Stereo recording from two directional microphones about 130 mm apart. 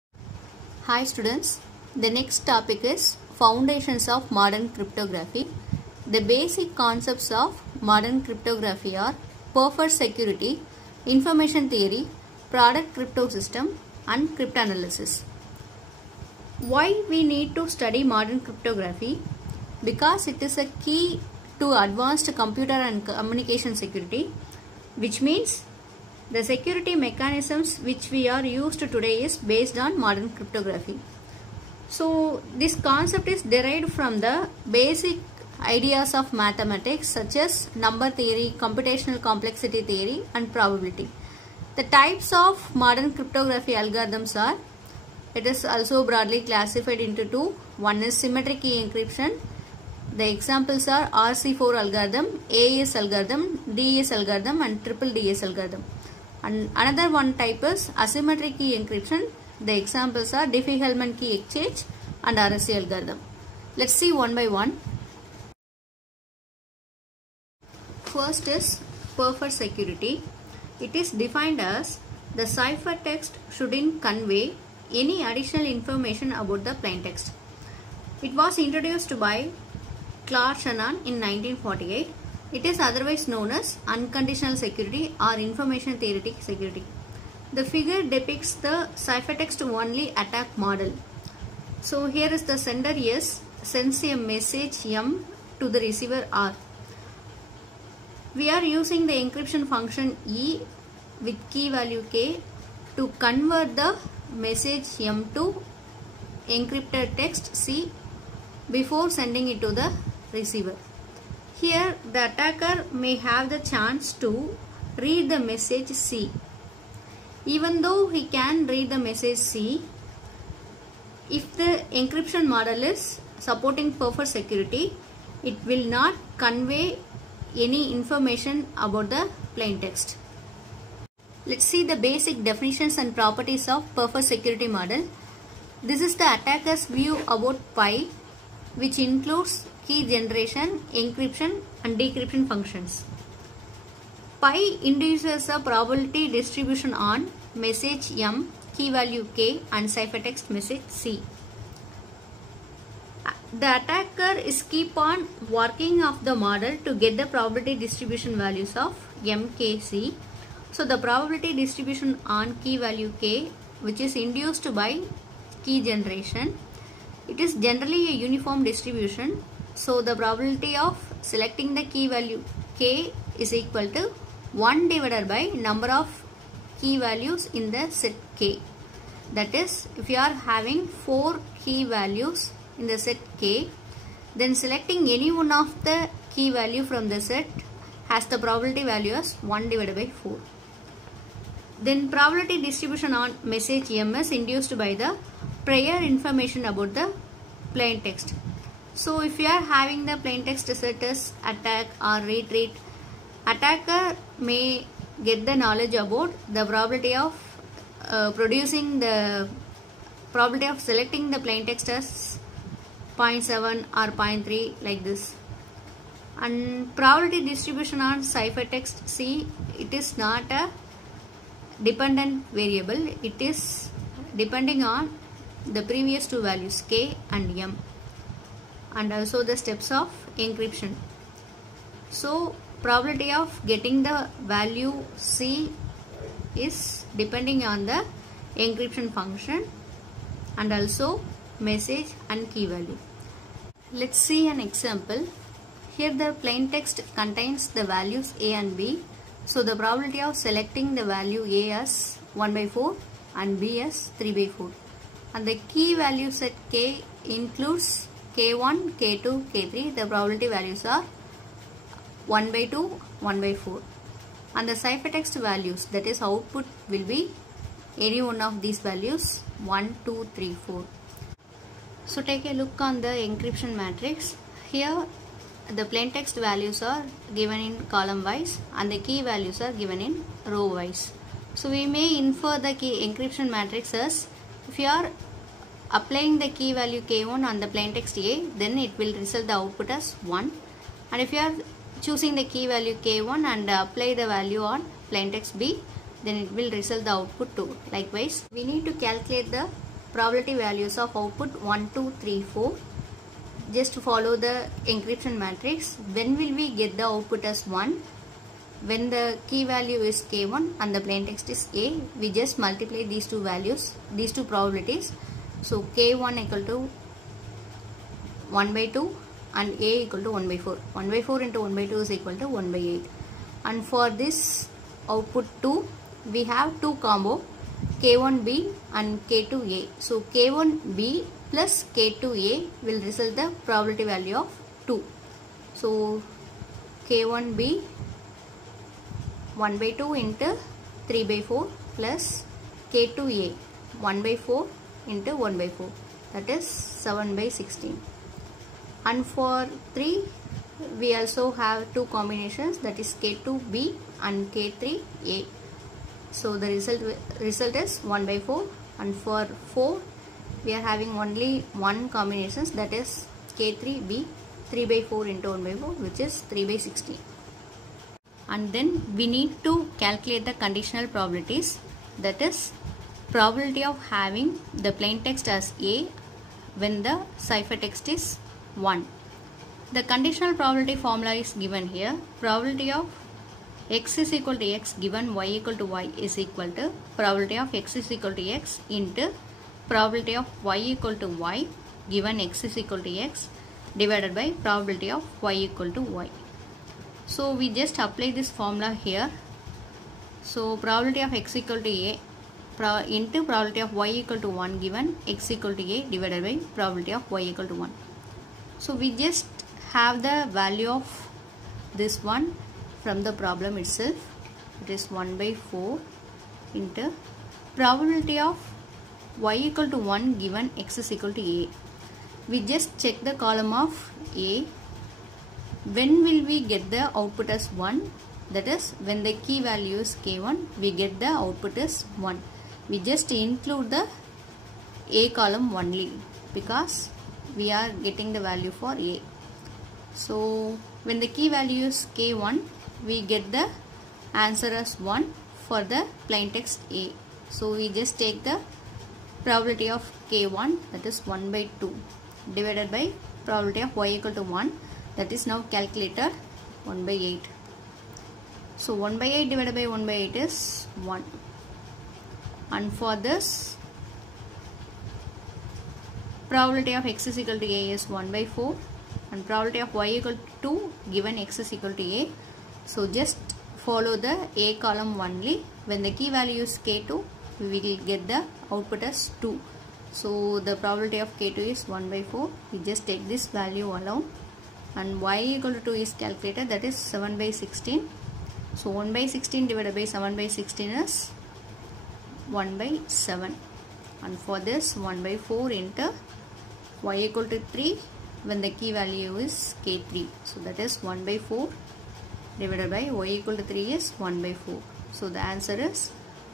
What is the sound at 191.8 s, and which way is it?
A woman's voice, 15° right (ahead or behind).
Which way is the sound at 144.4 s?
20° right (ahead or behind).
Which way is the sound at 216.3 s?
20° right (ahead or behind).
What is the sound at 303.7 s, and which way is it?
A woman's voice, 20° right (ahead or behind).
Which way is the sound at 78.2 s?
20° right (ahead or behind).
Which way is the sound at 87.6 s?
20° right (ahead or behind).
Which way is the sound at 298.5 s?
20° right (ahead or behind).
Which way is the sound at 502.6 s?
20° right (ahead or behind).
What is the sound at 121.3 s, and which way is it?
A woman's voice, 20° right (ahead or behind).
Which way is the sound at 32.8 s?
20° right (ahead or behind).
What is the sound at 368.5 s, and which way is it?
Speech, 10° right (ahead or behind).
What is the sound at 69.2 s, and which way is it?
A woman's voice, 20° right (ahead or behind).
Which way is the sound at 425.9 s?
20° right (ahead or behind).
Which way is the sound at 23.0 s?
25° right (ahead or behind).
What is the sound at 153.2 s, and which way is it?
A woman's voice, 15° right (ahead or behind).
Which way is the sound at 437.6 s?
20° right (ahead or behind).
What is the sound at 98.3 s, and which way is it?
A woman's voice, 20° right (ahead or behind).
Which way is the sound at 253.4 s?
20° right (ahead or behind).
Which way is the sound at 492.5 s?
15° right (ahead or behind).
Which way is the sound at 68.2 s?
20° right (ahead or behind).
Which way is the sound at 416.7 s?
20° right (ahead or behind).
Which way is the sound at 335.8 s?
20° right (ahead or behind).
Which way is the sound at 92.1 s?
20° right (ahead or behind).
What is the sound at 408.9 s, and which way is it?
A woman's voice, 15° right (ahead or behind).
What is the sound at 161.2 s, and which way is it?
A woman's voice, 15° right (ahead or behind).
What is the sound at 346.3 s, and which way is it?
A woman's voice, 20° right (ahead or behind).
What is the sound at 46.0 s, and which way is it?
A woman's voice, 25° right (ahead or behind).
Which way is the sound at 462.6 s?
15° right (ahead or behind).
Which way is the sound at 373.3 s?
15° right (ahead or behind).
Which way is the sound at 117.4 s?
20° right (ahead or behind).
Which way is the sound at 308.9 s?
25° right (ahead or behind).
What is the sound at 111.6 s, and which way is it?
A woman's voice, 20° right (ahead or behind).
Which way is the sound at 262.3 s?
20° right (ahead or behind).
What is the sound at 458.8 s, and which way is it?
A woman's voice, 20° right (ahead or behind).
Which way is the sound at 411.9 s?
20° right (ahead or behind).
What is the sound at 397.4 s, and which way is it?
A woman's voice, 5° right (ahead or behind).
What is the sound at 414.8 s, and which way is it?
A woman's voice, 15° right (ahead or behind).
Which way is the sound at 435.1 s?
25° right (ahead or behind).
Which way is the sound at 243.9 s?
15° right (ahead or behind).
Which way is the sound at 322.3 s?
20° right (ahead or behind).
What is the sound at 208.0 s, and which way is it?
A woman's voice, 15° right (ahead or behind).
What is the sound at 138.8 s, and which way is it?
A woman's voice, 20° right (ahead or behind).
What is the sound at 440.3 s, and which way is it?
A woman's voice, 20° right (ahead or behind).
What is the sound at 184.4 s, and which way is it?
A woman's voice, 20° right (ahead or behind).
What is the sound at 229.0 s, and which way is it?
A woman's voice, 15° right (ahead or behind).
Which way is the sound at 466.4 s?
15° right (ahead or behind).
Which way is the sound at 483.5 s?
20° right (ahead or behind).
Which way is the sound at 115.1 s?
20° right (ahead or behind).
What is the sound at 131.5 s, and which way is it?
A woman's voice, 20° right (ahead or behind).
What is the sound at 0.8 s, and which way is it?
A woman's voice, 25° right (ahead or behind).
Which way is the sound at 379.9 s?
15° right (ahead or behind).